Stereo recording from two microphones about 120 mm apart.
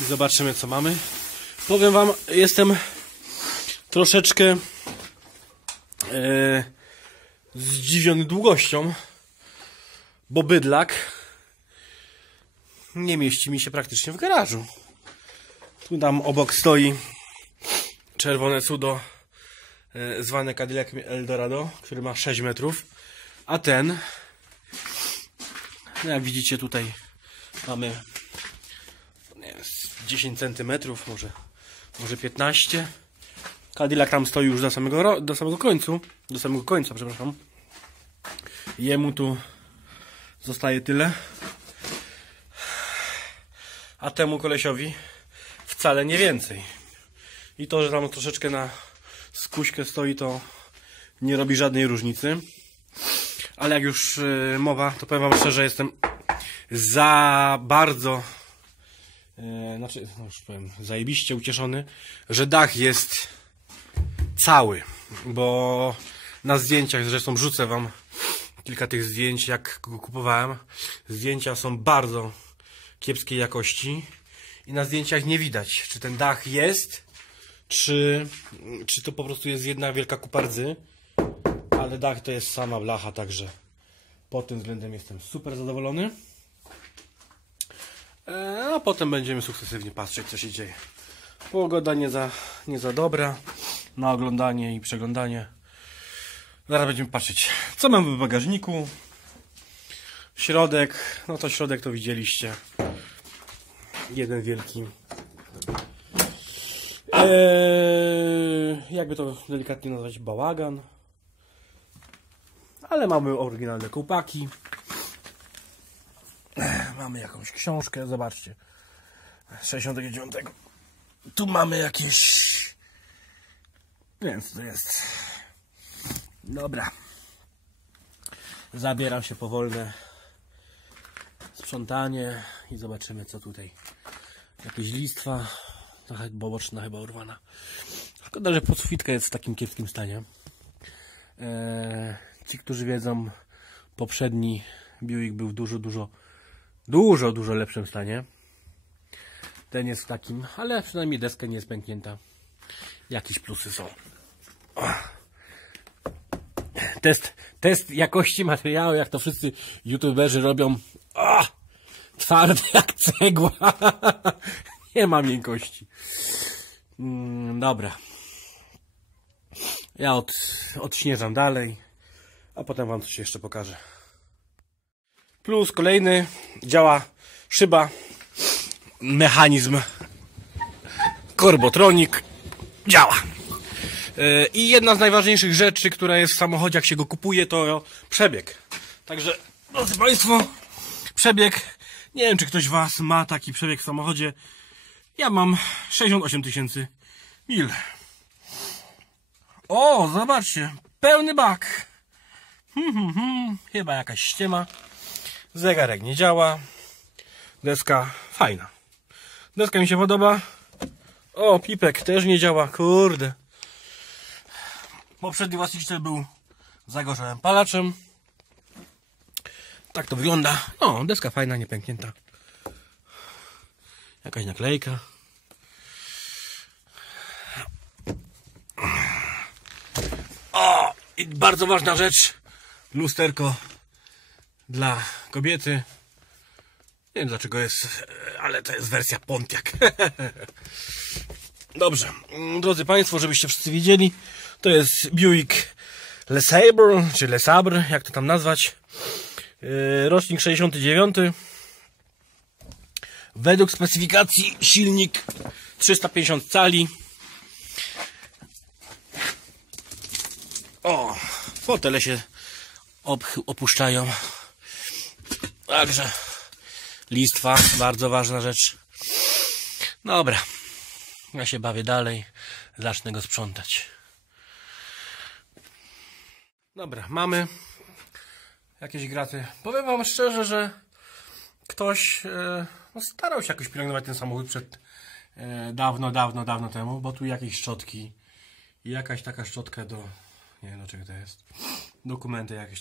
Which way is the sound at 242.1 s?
50° left (ahead or behind).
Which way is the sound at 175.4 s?
10° left (ahead or behind).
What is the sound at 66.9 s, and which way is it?
Speech, 40° left (ahead or behind).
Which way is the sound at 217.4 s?
50° left (ahead or behind).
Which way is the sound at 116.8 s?
35° left (ahead or behind).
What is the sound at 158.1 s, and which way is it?
Speech, 15° right (ahead or behind).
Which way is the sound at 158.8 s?
30° right (ahead or behind).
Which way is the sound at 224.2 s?
15° left (ahead or behind).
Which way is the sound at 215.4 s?
25° left (ahead or behind).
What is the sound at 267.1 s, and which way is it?
Speech, 5° left (ahead or behind).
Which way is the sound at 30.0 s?
40° left (ahead or behind).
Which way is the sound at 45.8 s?
Centre (ahead or behind).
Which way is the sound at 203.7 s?
15° left (ahead or behind).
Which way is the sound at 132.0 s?
35° left (ahead or behind).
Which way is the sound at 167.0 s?
40° left (ahead or behind).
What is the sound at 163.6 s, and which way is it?
Snicker, 45° right (ahead or behind).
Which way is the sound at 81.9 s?
90° left.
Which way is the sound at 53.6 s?
15° left (ahead or behind).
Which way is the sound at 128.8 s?
40° left (ahead or behind).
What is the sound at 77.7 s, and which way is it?
Speech, 80° left.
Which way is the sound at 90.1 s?
20° left (ahead or behind).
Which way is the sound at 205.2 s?
25° left (ahead or behind).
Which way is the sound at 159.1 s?
50° right (ahead or behind).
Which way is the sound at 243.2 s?
70° left (ahead or behind).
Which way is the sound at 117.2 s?
30° left (ahead or behind).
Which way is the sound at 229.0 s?
30° left (ahead or behind).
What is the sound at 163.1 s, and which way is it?
Speech, 65° right (ahead or behind).